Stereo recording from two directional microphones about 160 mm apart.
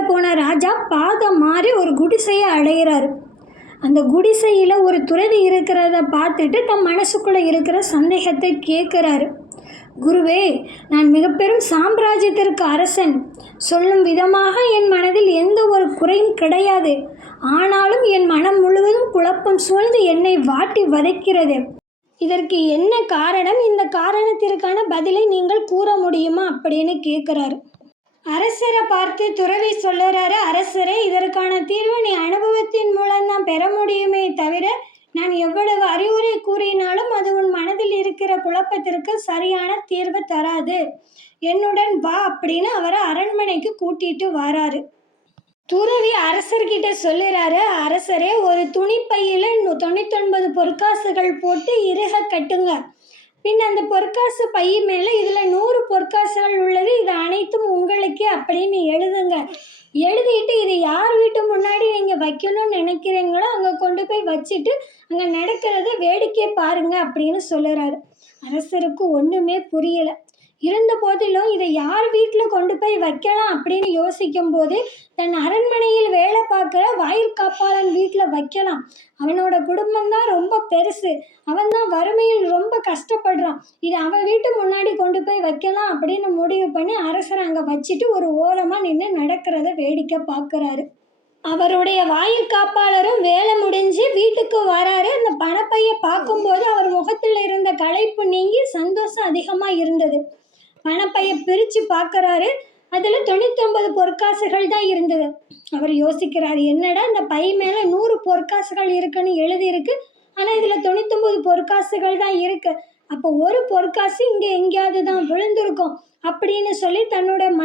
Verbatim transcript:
போன ராஜா பாதம் மாறி ஒரு குடிசையை அடைகிறாரு. அந்த குடிசையில் ஒரு துறவி இருக்கிறத பார்த்துட்டு தன் மனசுக்குள்ளே இருக்கிற சந்தேகத்தை கேட்குறாரு. குருவே, நான் மிக பெரும் சாம்ராஜ்யத்திற்கு அரசன். சொல்லும் விதமாக என் மனதில் எந்த ஒரு குறையும் கிடையாது. ஆனாலும் என் மனம் முழுவதும் குழப்பம் சூழ்ந்து என்னை வாட்டி வதைக்கிறது. இதற்கு என்ன காரணம்? இந்த காரணத்திற்கான பதிலை நீங்கள் கூற முடியுமா அப்படின்னு கேட்குறாரு. அரசரை பார்த்து துறவி சொல்லுறாரு, அரசரே, இதற்கான தீர்வு நீ அனுபவத்தின் மூலம்தான் பெற முடியுமே தவிர நான் எவ்வளவு அறிவுரை கூறினாலும் அது உன் மனதில் இருக்கிற குழப்பத்திற்கு சரியான தீர்வு தராது. என்னுடன் வா அப்படின்னு அவரை அரண்மனைக்கு கூட்டிட்டு வராரு. துறவி அரசர்கிட்ட சொல்லுறாரு, அரசரே, ஒரு துணிப்பையில் தொண்ணூத்தொன்பது பொற்காசுகள் போட்டு இறுக கட்டுங்க. பின் அந்த பொற்காசு பை மேலே இதில் நூறு பொற்காசுகள் உள்ளது, இது அனைத்தும் உங்களுக்கே அப்படின்னு எழுதுங்க. எழுதிட்டு இது யார் வீட்டு முன்னாடி நீங்கள் வைக்கணும்னு நினைக்கிறீங்களோ அங்கே கொண்டு போய் வச்சுட்டு அங்கே நடக்கிறத வேடிக்கை பாருங்க அப்படின்னு சொல்லுறாரு. அரசருக்கு ஒன்றுமே புரியலை. இருந்த போதிலும் இதை யார் வீட்டில் கொண்டு போய் வைக்கலாம் அப்படின்னு யோசிக்கும் போது தன் அரண்மனையில் வேலை பார்க்குற வாயிற்காப்பாளன் வீட்டில் வைக்கலாம். அவனோட குடும்பம்தான் ரொம்ப பெருசு, அவன் தான் வறுமையில் ரொம்ப கஷ்டப்படுறான், இது அவன் வீட்டு முன்னாடி கொண்டு போய் வைக்கலாம் அப்படின்னு முடிவு பண்ணி அரசர் அங்கே வச்சுட்டு ஒரு ஓரமாக நின்று நடக்கிறத வேடிக்கை பார்க்குறாரு. அவருடைய வாயிற்காப்பாளரும் வேலை முடிஞ்சு வீட்டுக்கு வராரு. அந்த பணப்பையை பார்க்கும்போது அவர் முகத்தில் இருந்த களைப்பு நீங்கி சந்தோஷம் அதிகமாக இருந்தது. பணப்பையை பிரித்து பார்க்குறாரு. அதில் தொண்ணூற்றி ஒன்பது பொற்காசுகள் தான் இருந்தது. அவர் யோசிக்கிறார், என்னடா இந்த பை மேலே நூறு பொற்காசுகள் இருக்குன்னு எழுதியிருக்கு, ஆனால் இதில் தொண்ணூத்தொம்பது பொற்காசுகள் தான் இருக்குது. அப்போ ஒரு பொற்காசு இங்கே எங்கேயாவது தான் விழுந்திருக்கும் அப்படின்னு சொல்லி தன்னோட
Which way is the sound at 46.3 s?
30° left (ahead or behind).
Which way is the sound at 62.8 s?
45° left (ahead or behind).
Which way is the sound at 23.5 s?
45° left (ahead or behind).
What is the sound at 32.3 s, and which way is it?
A woman's voice, 30° left (ahead or behind).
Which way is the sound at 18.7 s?
25° left (ahead or behind).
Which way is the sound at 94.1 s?
30° left (ahead or behind).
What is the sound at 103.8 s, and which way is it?
A woman's voice, 30° left (ahead or behind).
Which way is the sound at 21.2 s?
50° left (ahead or behind).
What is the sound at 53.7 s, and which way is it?
Speech, 30° left (ahead or behind).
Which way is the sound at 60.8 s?
30° left (ahead or behind).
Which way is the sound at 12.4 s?
50° left (ahead or behind).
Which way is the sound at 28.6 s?
45° left (ahead or behind).